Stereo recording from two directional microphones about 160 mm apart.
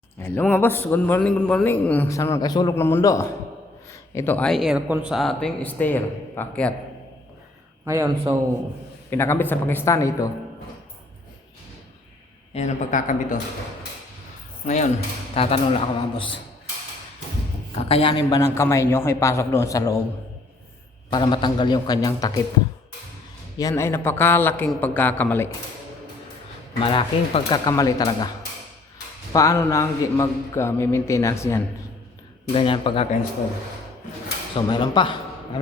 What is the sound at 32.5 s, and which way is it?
Speech, 35° left (ahead or behind).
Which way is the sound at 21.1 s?
30° left (ahead or behind).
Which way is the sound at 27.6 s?
20° left (ahead or behind).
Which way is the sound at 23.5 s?
20° left (ahead or behind).